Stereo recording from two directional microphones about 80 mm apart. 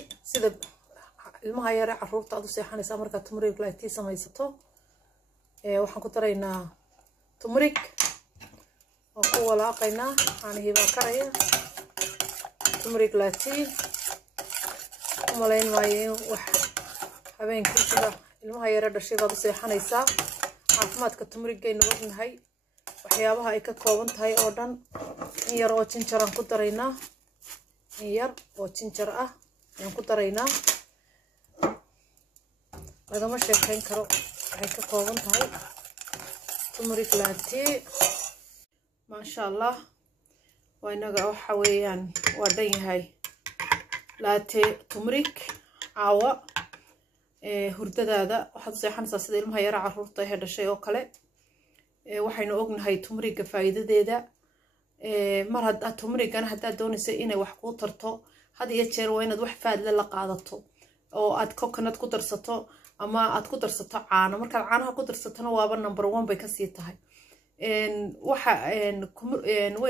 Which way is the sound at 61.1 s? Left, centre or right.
Left.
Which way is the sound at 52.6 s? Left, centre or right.
Centre.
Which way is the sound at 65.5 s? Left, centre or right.
Left.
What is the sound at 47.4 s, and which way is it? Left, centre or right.
Speech, centre.